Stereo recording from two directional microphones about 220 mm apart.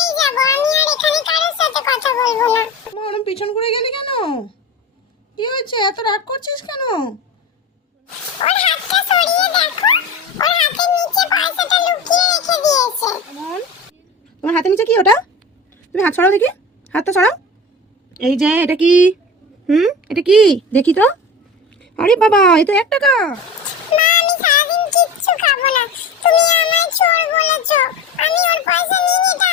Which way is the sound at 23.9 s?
35° left (ahead or behind).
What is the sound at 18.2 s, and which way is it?
Speech, 5° right (ahead or behind).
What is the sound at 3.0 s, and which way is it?
A child's voice, 25° left (ahead or behind).